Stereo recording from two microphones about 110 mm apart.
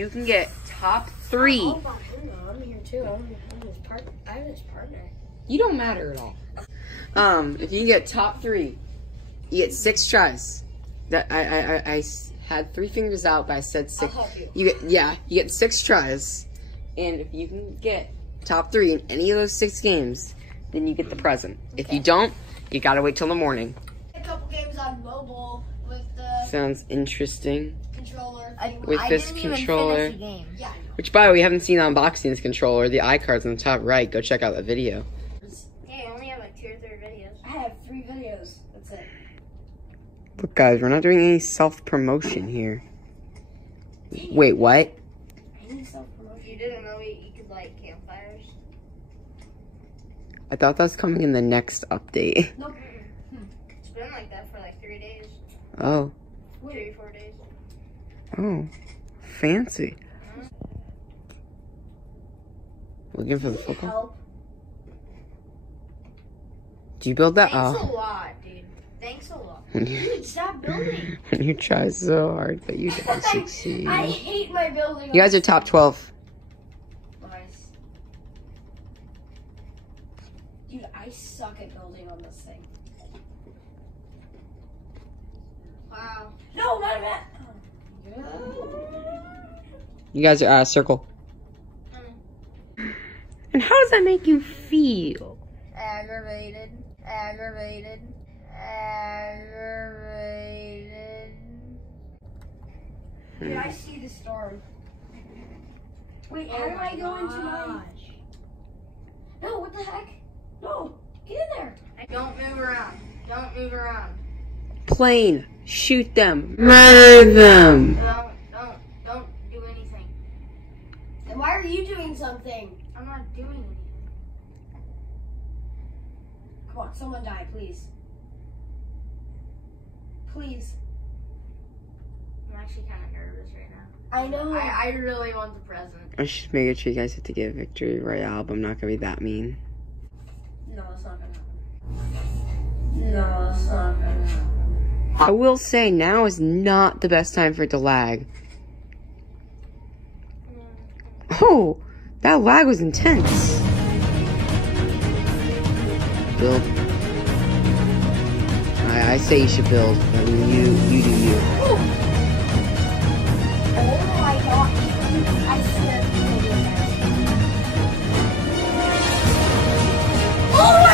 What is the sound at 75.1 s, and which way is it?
Speech, 40° left (ahead or behind).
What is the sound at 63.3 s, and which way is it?
Speech, 55° left (ahead or behind).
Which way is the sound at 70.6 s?
20° left (ahead or behind).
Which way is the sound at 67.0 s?
55° left (ahead or behind).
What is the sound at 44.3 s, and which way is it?
Speech, 45° left (ahead or behind).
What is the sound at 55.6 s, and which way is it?
A woman's voice, 50° left (ahead or behind).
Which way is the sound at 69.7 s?
35° left (ahead or behind).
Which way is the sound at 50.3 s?
45° left (ahead or behind).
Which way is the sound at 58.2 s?
35° left (ahead or behind).